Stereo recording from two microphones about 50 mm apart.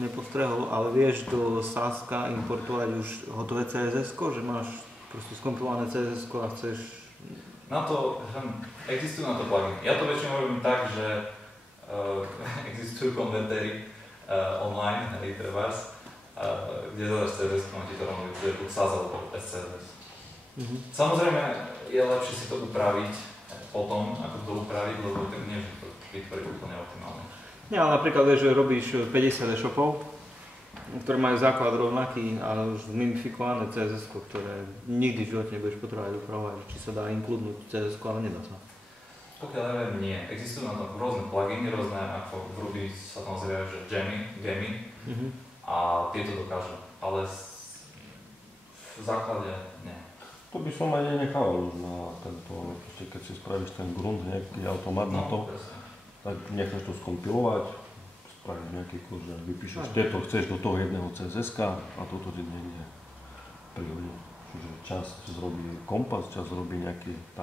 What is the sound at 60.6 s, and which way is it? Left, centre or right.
Speech, left.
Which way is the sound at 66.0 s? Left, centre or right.
Left.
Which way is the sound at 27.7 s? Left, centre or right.
Right.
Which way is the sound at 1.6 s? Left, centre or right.
Right.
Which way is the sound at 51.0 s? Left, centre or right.
Centre.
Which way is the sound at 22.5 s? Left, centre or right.
Centre.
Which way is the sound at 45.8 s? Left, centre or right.
Centre.